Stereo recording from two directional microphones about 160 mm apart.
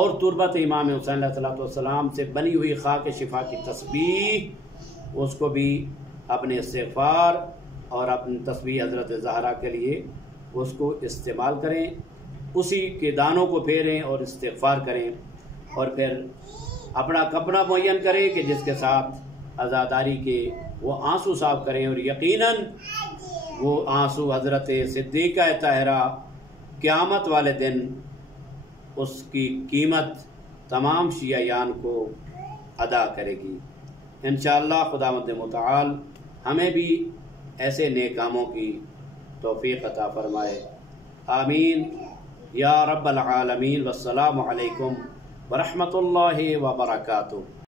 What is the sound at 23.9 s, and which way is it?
A man's voice, 20° right (ahead or behind).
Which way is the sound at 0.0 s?
20° right (ahead or behind).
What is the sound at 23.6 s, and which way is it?
A man's voice, 15° right (ahead or behind).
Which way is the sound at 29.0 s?
20° right (ahead or behind).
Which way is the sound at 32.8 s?
20° right (ahead or behind).